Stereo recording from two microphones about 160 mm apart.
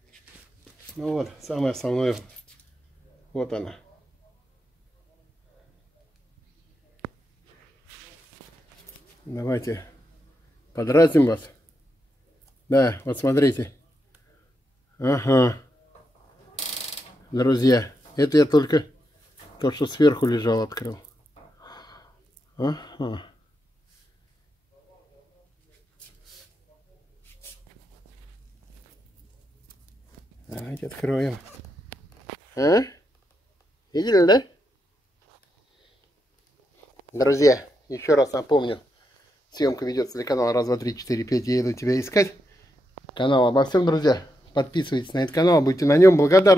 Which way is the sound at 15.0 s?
20° left (ahead or behind).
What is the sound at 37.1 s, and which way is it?
Speech, 20° left (ahead or behind).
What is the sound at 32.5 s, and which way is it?
Speech, 20° left (ahead or behind).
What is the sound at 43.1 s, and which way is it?
Speech, 30° left (ahead or behind).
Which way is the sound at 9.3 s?
20° left (ahead or behind).